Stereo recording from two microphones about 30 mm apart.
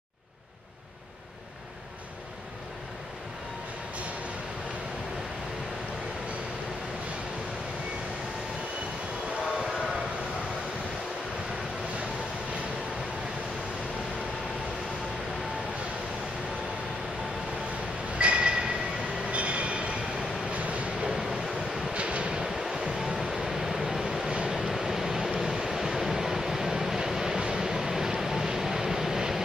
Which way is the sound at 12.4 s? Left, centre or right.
Right.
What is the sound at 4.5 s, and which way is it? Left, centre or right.
Vehicle, right.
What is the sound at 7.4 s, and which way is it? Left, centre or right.
Vehicle, right.